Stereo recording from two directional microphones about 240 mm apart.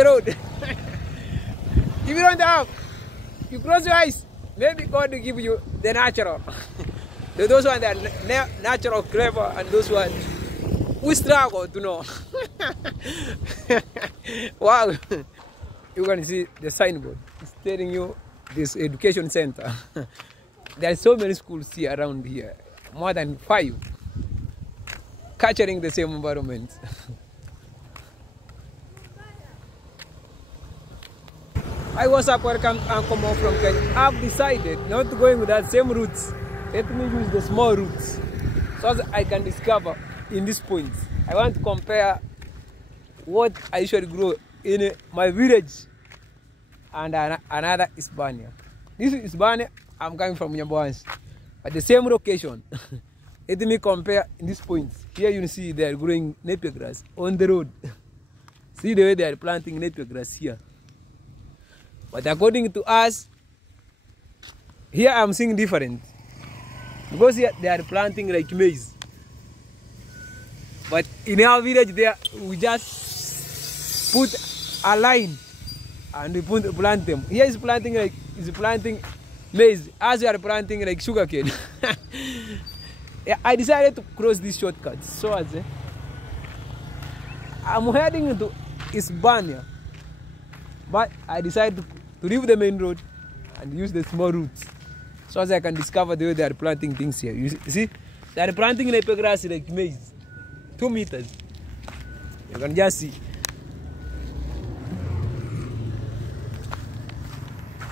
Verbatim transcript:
road. If you don't have, you close your eyes. Maybe God will give you the natural. Those ones that are natural, clever, and those ones who struggle to know. Wow. You can see the signboard. It's telling you this education center. There are so many schools here around here. More than five. Capturing the same environment. I was up where I come from Kenya. I've decided not to go with that same routes. Let me use the small routes so that I can discover in this point. I want to compare what I usually grow in my village and another Hispania. This is Hispania, I'm coming from Nyambwansi. At the same location. Let me compare in this point. Here you see they are growing napier grass on the road. See the way they are planting napier grass here. But according to us, here I'm seeing different. Because here they are planting like maize. But in our village there, we just put a line and we put, plant them. Here is planting like is planting maize, as we are planting like sugarcane. Yeah, I decided to cross these shortcuts. So as eh, I'm heading into Hispania, but I decided to, to leave the main road and use the small routes, so as I can discover the way they are planting things here. You see, they are planting napier grass like maize, two meters. You can just see.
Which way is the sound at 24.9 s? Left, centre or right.
Centre.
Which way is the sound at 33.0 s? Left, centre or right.
Left.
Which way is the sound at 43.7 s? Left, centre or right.
Centre.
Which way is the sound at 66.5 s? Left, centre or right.
Left.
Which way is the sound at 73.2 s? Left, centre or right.
Left.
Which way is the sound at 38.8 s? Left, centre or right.
Centre.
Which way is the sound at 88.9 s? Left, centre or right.
Centre.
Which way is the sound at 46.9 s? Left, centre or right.
Centre.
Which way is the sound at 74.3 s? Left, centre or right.
Left.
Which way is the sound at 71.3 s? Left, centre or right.
Centre.